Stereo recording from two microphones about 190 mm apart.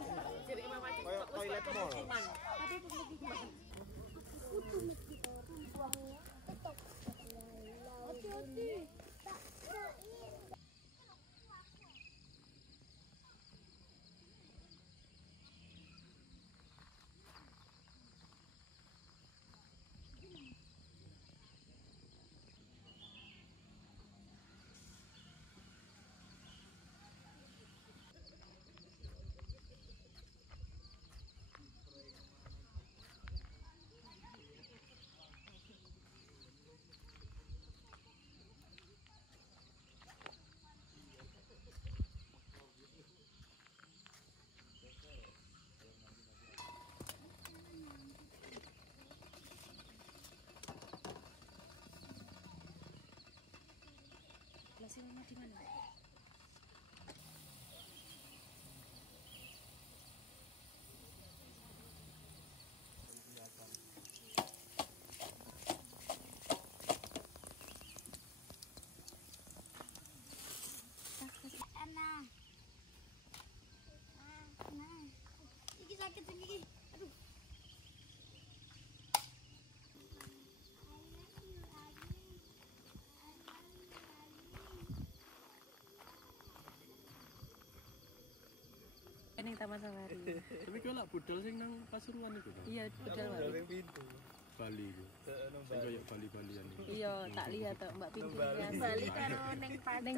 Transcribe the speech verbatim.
Siri mama cek toilet mall. Tapi pergi gimana? Itu mesti buangnya ketok. Hati-hati. Tak main. Masih mama di mana? Ana. Ana. Ini sakit ini. Aduh. Ini Taman Safari. Tapi kalau budal sing nang Pasuruan itu kan? Iya, budal Bali. Bali itu. Sing koyo Bali-Balian. Iya, tak lihat tok Mbak Pintu. Bali karo ning Padang.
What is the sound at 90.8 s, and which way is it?
Speech, 45° left (ahead or behind).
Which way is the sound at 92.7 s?
15° left (ahead or behind).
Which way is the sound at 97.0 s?
15° left (ahead or behind).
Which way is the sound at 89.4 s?
15° left (ahead or behind).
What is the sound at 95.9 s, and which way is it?
Speech, 50° left (ahead or behind).